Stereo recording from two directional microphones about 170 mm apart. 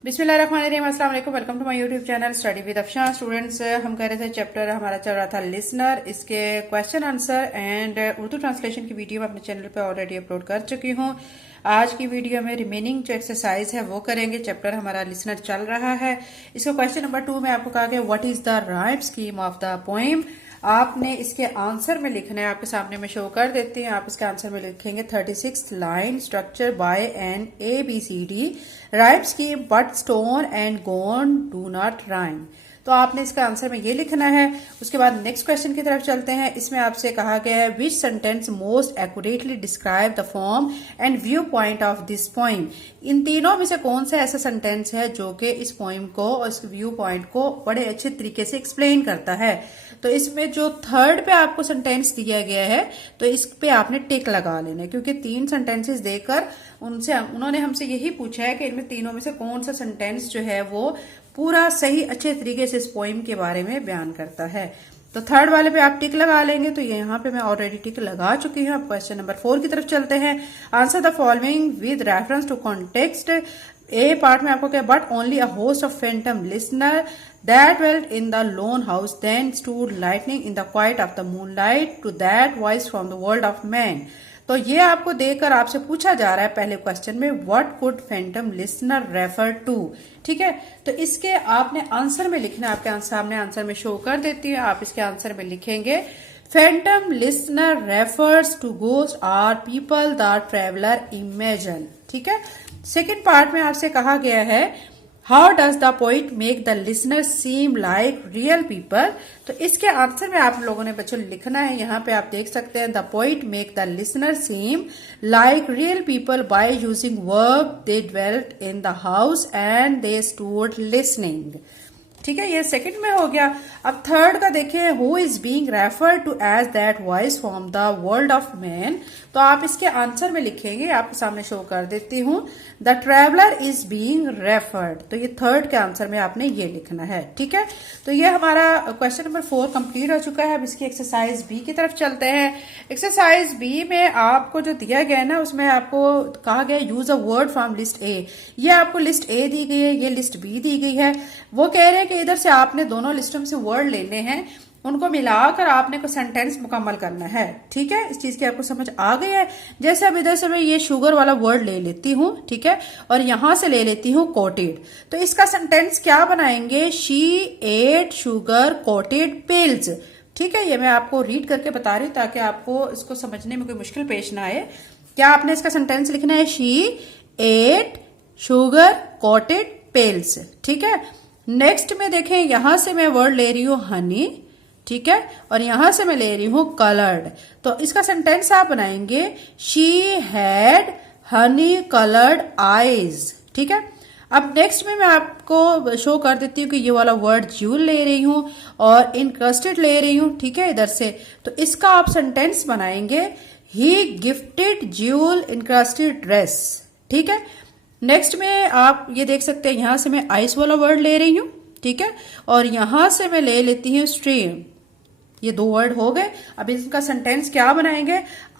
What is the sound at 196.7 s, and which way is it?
A woman's voice, 25° right (ahead or behind).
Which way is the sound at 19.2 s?
Centre (ahead or behind).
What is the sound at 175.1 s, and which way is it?
A woman's voice, 15° right (ahead or behind).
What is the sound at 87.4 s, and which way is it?
A woman's voice, 20° right (ahead or behind).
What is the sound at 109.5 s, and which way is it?
A woman's voice, 10° right (ahead or behind).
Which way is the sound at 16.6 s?
10° right (ahead or behind).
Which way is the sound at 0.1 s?
10° right (ahead or behind).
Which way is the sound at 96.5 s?
20° right (ahead or behind).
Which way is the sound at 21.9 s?
15° left (ahead or behind).